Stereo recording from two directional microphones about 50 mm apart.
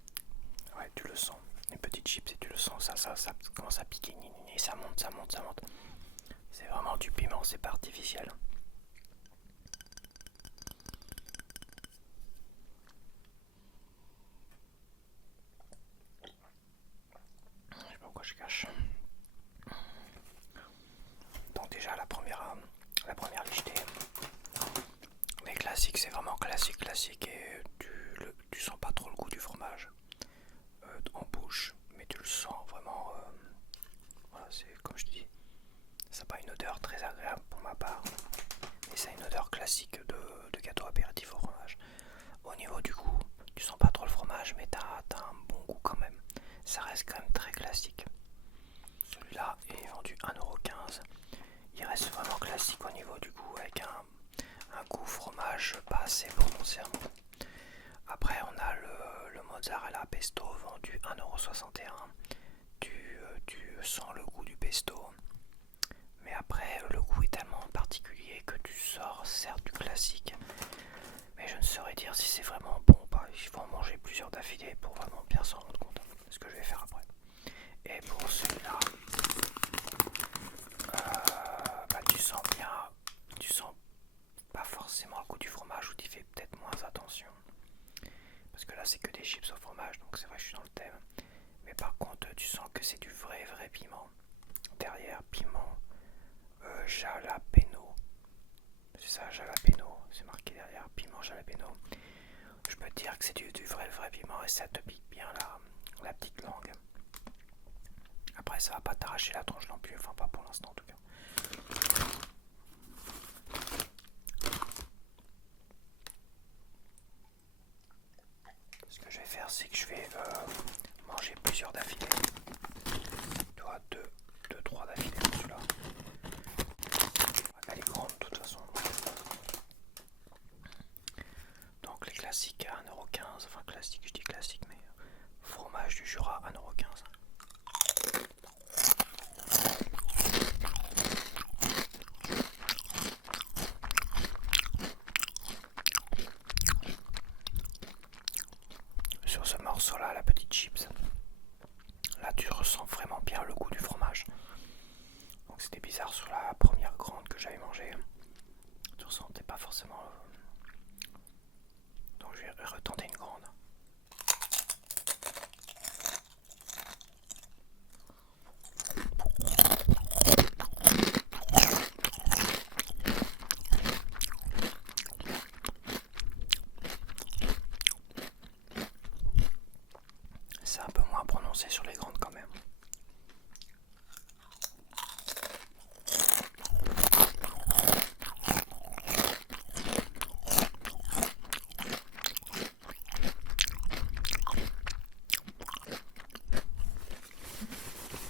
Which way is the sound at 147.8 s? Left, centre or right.
Centre.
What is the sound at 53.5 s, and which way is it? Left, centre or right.
Whispering, centre.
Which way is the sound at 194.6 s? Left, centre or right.
Centre.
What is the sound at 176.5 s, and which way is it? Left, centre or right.
Crunch, right.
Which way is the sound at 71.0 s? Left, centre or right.
Right.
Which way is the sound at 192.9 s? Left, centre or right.
Right.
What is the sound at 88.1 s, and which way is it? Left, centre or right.
Speech, right.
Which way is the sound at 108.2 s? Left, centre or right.
Right.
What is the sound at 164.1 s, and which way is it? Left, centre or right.
Chewing, centre.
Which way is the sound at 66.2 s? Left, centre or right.
Centre.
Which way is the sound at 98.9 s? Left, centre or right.
Right.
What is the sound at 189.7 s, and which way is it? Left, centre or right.
Crunch, centre.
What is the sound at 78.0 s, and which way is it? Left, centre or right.
Whispering, centre.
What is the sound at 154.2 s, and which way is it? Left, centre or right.
Whispering, right.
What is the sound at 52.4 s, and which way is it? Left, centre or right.
Speech, right.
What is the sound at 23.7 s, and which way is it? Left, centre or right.
Typewriter, right.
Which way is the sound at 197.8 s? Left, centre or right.
Centre.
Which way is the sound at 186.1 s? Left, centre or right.
Centre.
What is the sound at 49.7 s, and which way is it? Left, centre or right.
Speech, centre.